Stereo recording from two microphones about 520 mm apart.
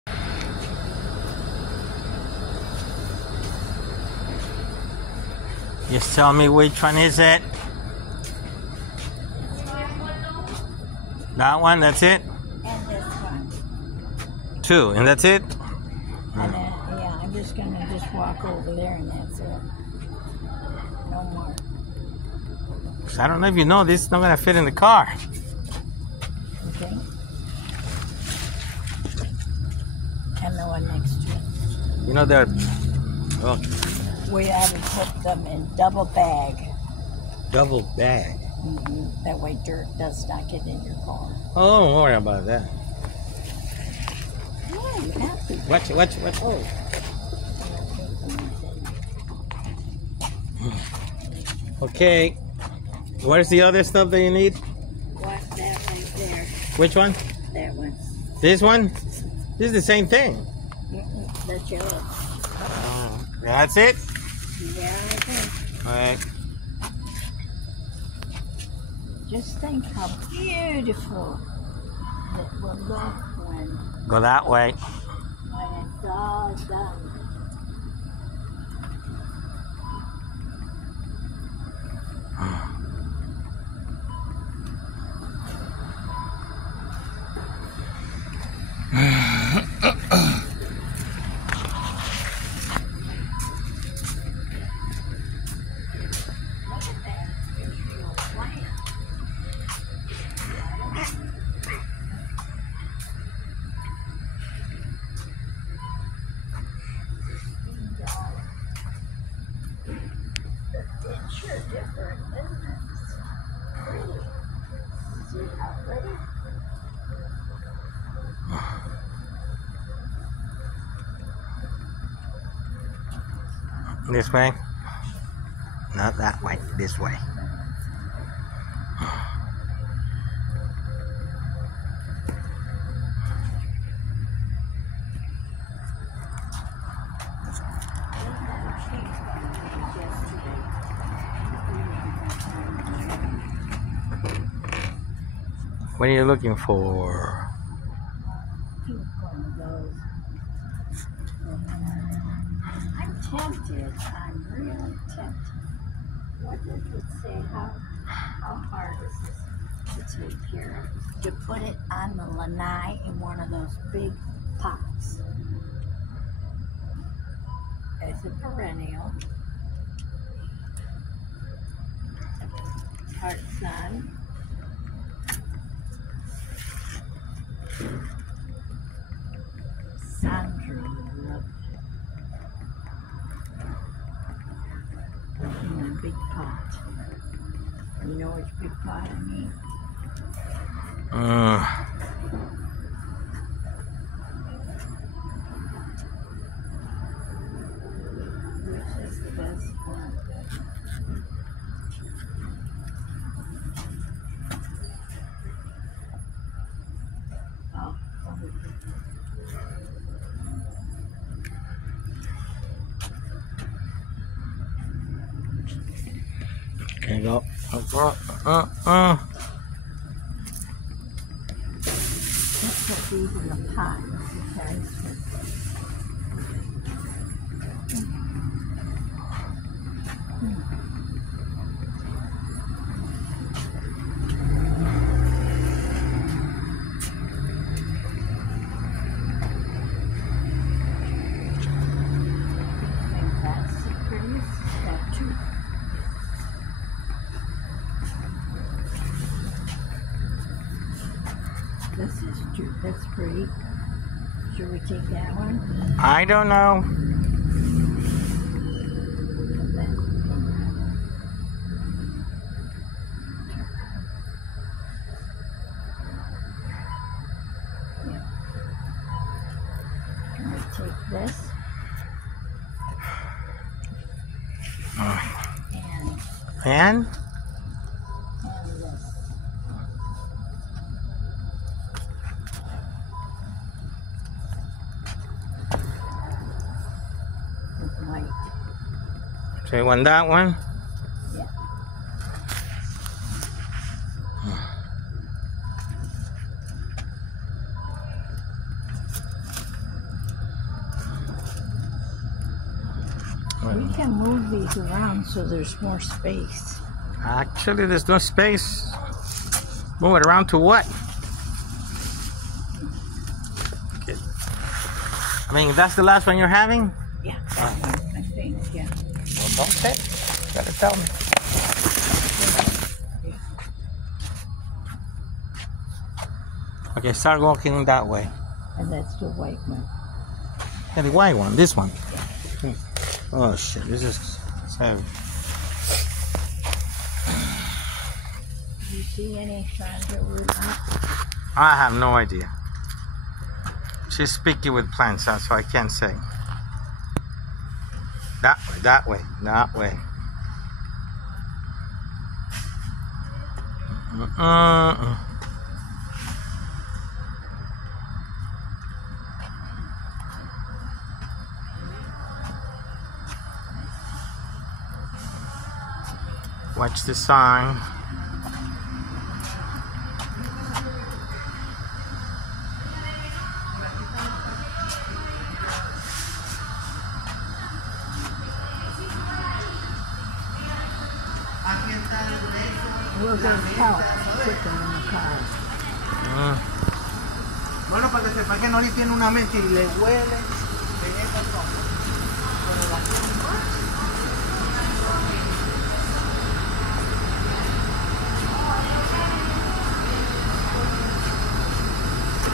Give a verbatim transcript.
Just tell me which one is it? That one, that's it? And this one. Two, and that's it? And then, yeah, I'm just going to just walk over there and that's it. No more. I don't know if you know, this is not going to fit in the car. Okay. And the one next to it. You know, they're... Oh. We had to put them in double bag. Double bag? Mm-hmm. That way dirt does not get in your car. Oh, don't worry about that. Yeah, you have to. Watch it, watch it, watch it. Oh. Okay. Where's the other stuff that you need? What? That one there. Which one? That one. This one? This is the same thing. Mm-mm, that's yours. Oh, that's it? Yeah, I think. All right. Just think how beautiful it will look when... Go that way. When it's all done. Different, isn't it? Pretty. See how pretty? This way? Not that way, this way. What are you looking for? I'm tempted. I'm really tempted. What does it say? How, how hard is this to take care of? To put it on the lanai in one of those big pots. It's a perennial. Heart sun. Sandra would love it. In a big pot. You know which big pot I mean? Uh. Which is the best one? Okay, go. Uh, uh, uh. 这是一个派，开始。嗯。This is that's pretty. Should we take that one? I don't know. Yeah. Can we take this? Uh. And. And? So you want that one? Yeah. We can move these around so there's more space. Actually, there's no space. Move it around to what? Okay. I mean, that's the last one you're having? Yeah, uh, I think, yeah. Don't say it. You gotta tell me. Okay, start walking that way. And that's the white one. Yeah, the white one. This one. Yeah. Oh shit! This is heavy. Do you see any Chandra root? I have no idea. She's picky with plants, that's why I can't say. That way, that way, that way. Uh-uh. Watch the sign. We're going to help put them in the car. Uh. Bueno, para que sepa que no le tiene una mente y le huele.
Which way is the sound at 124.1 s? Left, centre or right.
Right.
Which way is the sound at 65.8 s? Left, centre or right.
Right.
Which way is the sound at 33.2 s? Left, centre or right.
Right.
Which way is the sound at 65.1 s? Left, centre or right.
Centre.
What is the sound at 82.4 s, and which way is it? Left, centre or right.
Wild animals, right.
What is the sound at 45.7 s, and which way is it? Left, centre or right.
Speech, right.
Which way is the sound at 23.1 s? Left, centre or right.
Right.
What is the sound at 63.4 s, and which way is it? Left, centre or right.
Speech, right.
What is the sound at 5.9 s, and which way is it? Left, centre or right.
Speech, right.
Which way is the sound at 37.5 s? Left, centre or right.
Right.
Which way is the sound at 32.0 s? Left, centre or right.
Right.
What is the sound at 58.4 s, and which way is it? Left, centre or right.
Speech, right.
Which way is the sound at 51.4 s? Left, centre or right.
Right.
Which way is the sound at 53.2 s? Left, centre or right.
Right.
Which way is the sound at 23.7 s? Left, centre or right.
Right.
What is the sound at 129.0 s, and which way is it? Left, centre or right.
Sigh, right.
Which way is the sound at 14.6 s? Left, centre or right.
Right.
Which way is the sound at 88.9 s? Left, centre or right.
Right.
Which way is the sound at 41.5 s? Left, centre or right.
Right.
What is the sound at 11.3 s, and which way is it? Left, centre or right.
Speech, right.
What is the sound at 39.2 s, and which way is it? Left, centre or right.
Speech, right.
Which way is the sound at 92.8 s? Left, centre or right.
Right.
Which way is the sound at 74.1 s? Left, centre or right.
Right.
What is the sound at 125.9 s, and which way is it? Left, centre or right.
Speech, right.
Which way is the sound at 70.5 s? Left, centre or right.
Right.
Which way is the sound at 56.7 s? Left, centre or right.
Right.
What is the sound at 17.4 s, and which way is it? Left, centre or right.
Speech, right.